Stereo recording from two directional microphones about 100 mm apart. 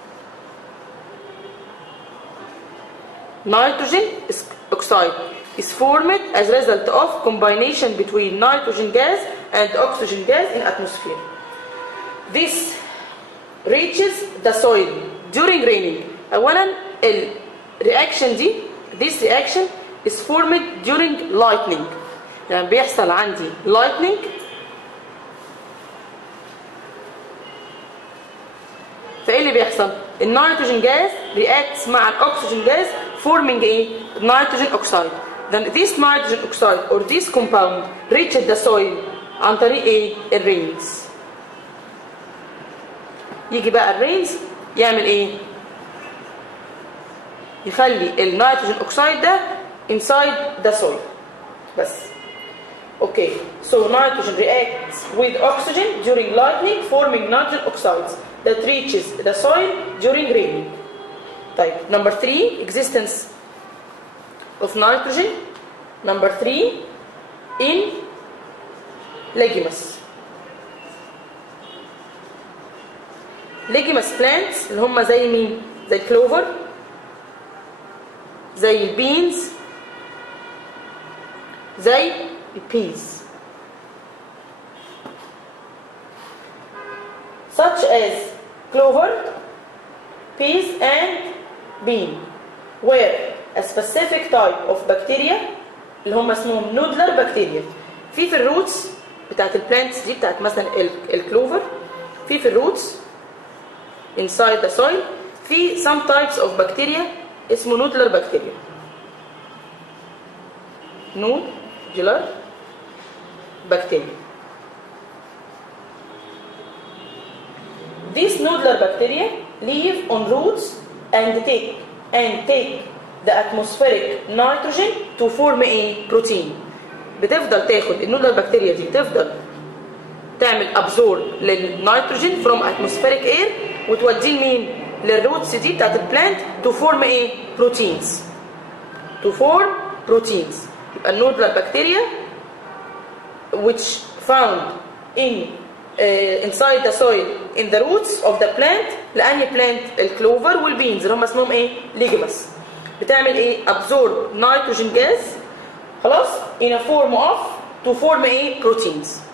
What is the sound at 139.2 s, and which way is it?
A woman's voice, 30° left (ahead or behind).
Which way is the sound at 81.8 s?
30° left (ahead or behind).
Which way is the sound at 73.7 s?
30° left (ahead or behind).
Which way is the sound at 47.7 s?
25° left (ahead or behind).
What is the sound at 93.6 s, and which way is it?
A woman's voice, 25° left (ahead or behind).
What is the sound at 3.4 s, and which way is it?
A woman's voice, 30° left (ahead or behind).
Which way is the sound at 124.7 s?
25° left (ahead or behind).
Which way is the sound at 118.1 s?
30° left (ahead or behind).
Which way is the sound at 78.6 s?
30° left (ahead or behind).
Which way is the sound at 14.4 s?
30° left (ahead or behind).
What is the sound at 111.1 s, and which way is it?
Speech, 25° left (ahead or behind).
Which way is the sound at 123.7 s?
40° left (ahead or behind).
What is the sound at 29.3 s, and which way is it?
A woman's voice, 25° left (ahead or behind).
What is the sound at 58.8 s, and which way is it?
A woman's voice, 30° left (ahead or behind).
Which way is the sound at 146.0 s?
25° left (ahead or behind).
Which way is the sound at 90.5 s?
35° left (ahead or behind).